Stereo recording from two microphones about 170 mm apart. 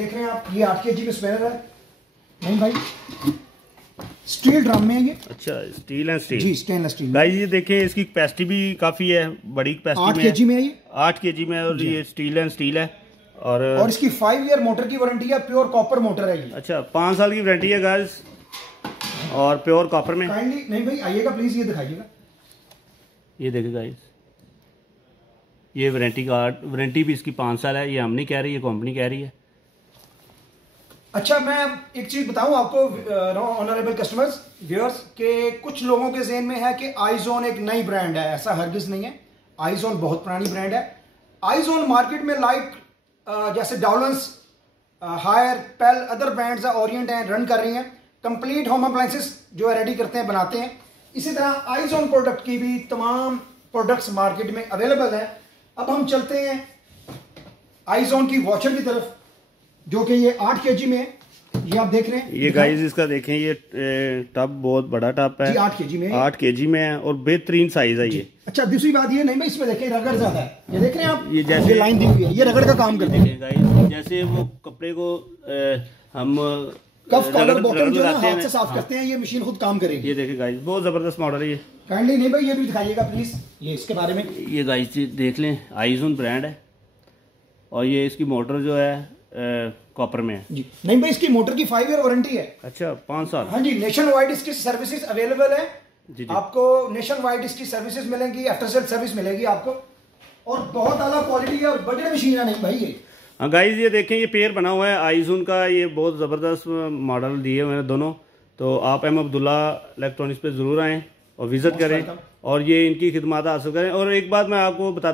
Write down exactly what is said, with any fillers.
देख रहे हैं आप, ये आठ के जी का स्पेनर है। नहीं भाई, स्टील ड्रम में है ये। अच्छा, steel and steel ji, stainless steel. Guys ये देखें, इसकी कैपेसिटी भी काफी है, बड़ी कैपेसिटी में, आठ केजी में है ये, आठ केजी में, और ये स्टील एंड स्टील है। और और इसकी फाइव ईयर मोटर की वारंटी है, प्योर कॉपर मोटर है ये। अच्छा, पाँच साल की वारंटी है गाइस, और प्योर कॉपर में। काइंडली नहीं भाई आइएगा प्लीज, ये दिखाइएगा। ये देखें गाइस, ये वारंटी कार्ड, वारंटी भी इसकी पाँच साल है। ये हम नहीं कह रही, ये कंपनी कह रही है। अच्छा, मैं एक चीज बताऊं आपको ऑनरेबल कस्टमर्स व्यूअर्स, के कुछ लोगों के ज़हन में है कि आइजोन एक नई ब्रांड है। ऐसा हरगिज नहीं है, आइजोन बहुत पुरानी ब्रांड है। आइजोन मार्केट में लाइक जैसे डाउलेंस, हायर, पेल, अदर ब्रांड्स है, ओरिएंट हैं, रन कर रही हैं, कंप्लीट होम अप्लायंसेस जो है रेडी करते हैं, बनाते हैं। इसी तरह आइजोन प्रोडक्ट की भी तमाम प्रोडक्ट्स मार्केट में अवेलेबल है। अब हम चलते हैं आइजोन की वॉचर की तरफ, जो कि ये आठ केजी में है। ये आप देख रहे हैं, ये गाइस इसका देखें, ये टब बहुत बड़ा टब है, आठ केजी में, आठ केजी में है, और बेहतरीन साइज है ये। अच्छा, दूसरी बात ये नहीं भाई, इसमें देखें रगड़ ज्यादा है, ये देख रहे हैं आप, ये जैसे लाइन दी हुई है, ये रगड़ का काम करते हैं गाइस। जैसे वो कपड़े को ए, हम कफ कॉलर बॉटम जो है हाथ से साफ करते हैं, ये मशीन खुद काम करेगी। ये देखिए गाइस, बहुत जबरदस्त मॉडल है ये। काइंडली नहीं भाई, ये भी दिखाइएगा प्लीज, ये इसके बारे में। ये गाइस देख लें, आइजोन ब्रांड है, और ये इसकी मोटर जो है कॉपर में है जी। नहीं भाई, इसकी मोटर की फाइव ईयर वारंटी है। अच्छा, पाँच साल। हाँ जी, नेशन वाइड इसकी सर्विसेज अवेलेबल है जी, जी। आपको नेशन वाइड इसकी सर्विसेज मिलेंगी, आफ्टर सेल सर्विस मिलेगी आपको, और बहुत आला क्वालिटी है, और बजट मशीन है नहीं भाई ये। हाँ गाइस, ये देखें, ये पेयर बना हुआ है आइजोन का, ये बहुत ज़बरदस्त मॉडल दिए हुए हैं दोनों। तो आप एम अब्दुल्ला इलेक्ट्रॉनिक्स पे ज़रूर आएँ और विजिट करें, और ये इनकी खिदमत हासिल करें। और एक बात मैं आपको बता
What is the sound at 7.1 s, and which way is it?
Speech, 15° left (ahead or behind).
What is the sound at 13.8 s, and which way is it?
Speech, 20° right (ahead or behind).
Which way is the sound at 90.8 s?
35° right (ahead or behind).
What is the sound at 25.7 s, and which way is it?
Speech, 5° left (ahead or behind).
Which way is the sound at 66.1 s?
15° left (ahead or behind).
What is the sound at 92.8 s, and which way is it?
Speech, 10° left (ahead or behind).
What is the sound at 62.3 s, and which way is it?
Speech, 15° left (ahead or behind).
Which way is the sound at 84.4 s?
10° left (ahead or behind).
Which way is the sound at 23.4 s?
10° left (ahead or behind).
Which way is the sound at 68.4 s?
60° right (ahead or behind).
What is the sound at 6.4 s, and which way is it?
Speech, 25° right (ahead or behind).